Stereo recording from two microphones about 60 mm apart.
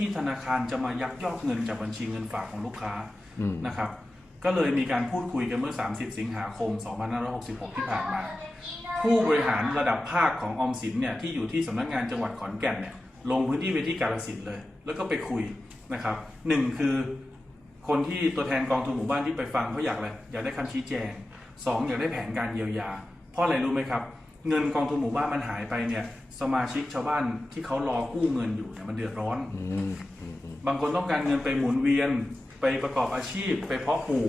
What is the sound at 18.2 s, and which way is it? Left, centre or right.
A man's voice, centre.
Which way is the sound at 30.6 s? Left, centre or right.
Centre.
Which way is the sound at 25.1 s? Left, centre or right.
Centre.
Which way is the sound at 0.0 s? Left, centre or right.
Centre.